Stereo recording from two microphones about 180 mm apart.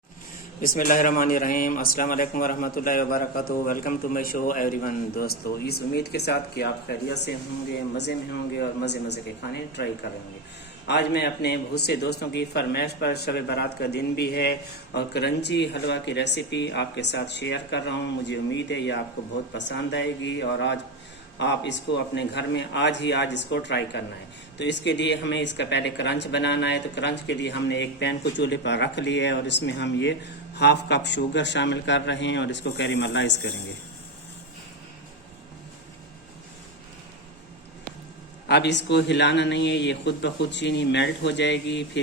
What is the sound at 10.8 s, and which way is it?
A man's voice, 70° left (ahead or behind).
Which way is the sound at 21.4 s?
80° left.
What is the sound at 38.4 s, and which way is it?
Speech, 70° left (ahead or behind).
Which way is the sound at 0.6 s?
50° left (ahead or behind).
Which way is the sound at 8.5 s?
70° left (ahead or behind).